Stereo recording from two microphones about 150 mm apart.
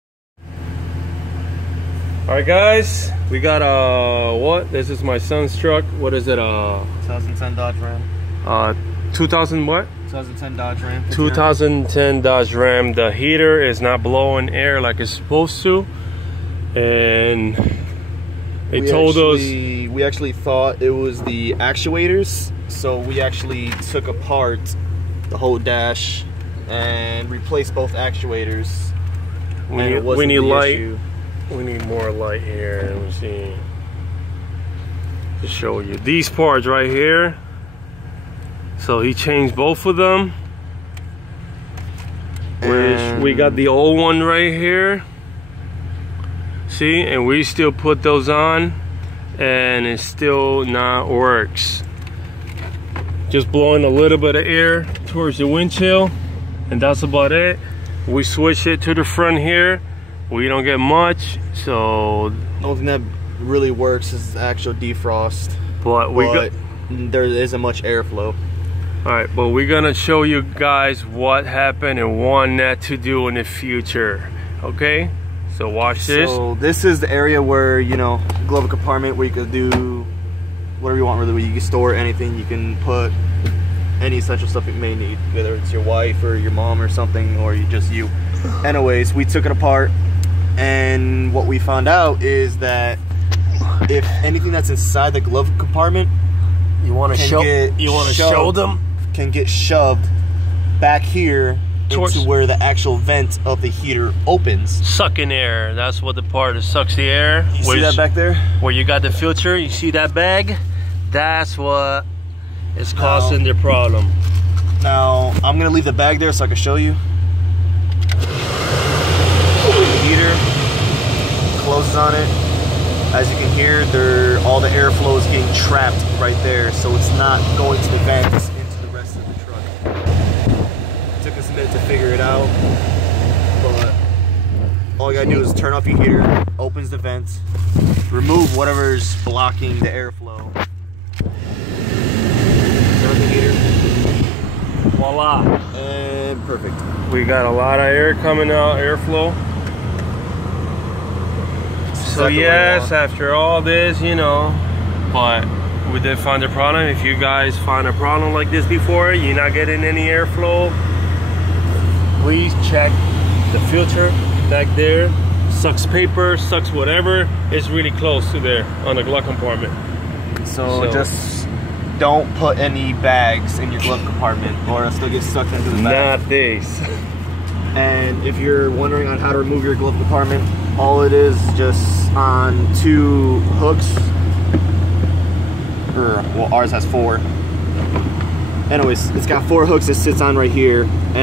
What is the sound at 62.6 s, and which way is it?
Speech, 45° right (ahead or behind).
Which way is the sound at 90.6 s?
Centre (ahead or behind).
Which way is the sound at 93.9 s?
35° right (ahead or behind).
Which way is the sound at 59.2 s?
Centre (ahead or behind).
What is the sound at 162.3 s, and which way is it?
Speech, 35° right (ahead or behind).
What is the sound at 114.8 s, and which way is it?
Speech, 55° right (ahead or behind).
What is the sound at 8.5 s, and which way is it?
Speech, 20° right (ahead or behind).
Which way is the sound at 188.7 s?
40° right (ahead or behind).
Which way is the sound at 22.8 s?
45° right (ahead or behind).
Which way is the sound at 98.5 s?
25° right (ahead or behind).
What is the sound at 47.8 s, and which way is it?
Speech, centre (ahead or behind).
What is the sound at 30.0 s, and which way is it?
Speech, 30° right (ahead or behind).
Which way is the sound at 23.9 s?
60° right (ahead or behind).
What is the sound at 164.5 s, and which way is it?
Speech, 70° right (ahead or behind).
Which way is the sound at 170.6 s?
25° left (ahead or behind).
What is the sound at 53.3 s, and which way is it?
Speech, 60° right (ahead or behind).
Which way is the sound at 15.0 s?
35° right (ahead or behind).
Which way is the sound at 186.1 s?
50° right (ahead or behind).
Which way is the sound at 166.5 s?
40° right (ahead or behind).